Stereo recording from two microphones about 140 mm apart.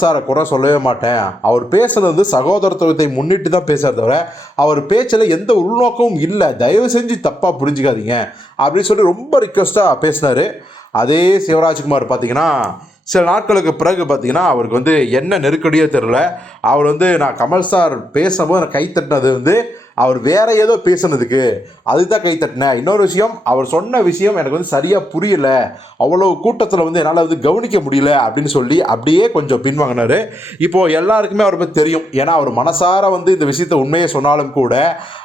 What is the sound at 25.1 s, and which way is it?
Speech, 30° left (ahead or behind).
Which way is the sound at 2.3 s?
30° left (ahead or behind).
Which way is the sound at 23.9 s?
10° left (ahead or behind).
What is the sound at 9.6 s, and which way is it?
A man's voice, 15° left (ahead or behind).